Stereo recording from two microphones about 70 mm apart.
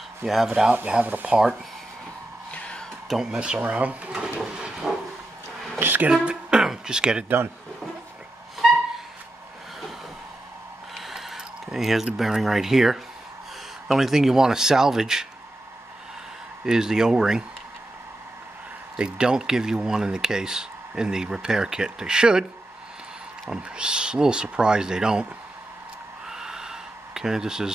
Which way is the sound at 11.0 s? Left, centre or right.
Centre.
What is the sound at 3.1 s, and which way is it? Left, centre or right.
Speech, centre.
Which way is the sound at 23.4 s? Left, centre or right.
Centre.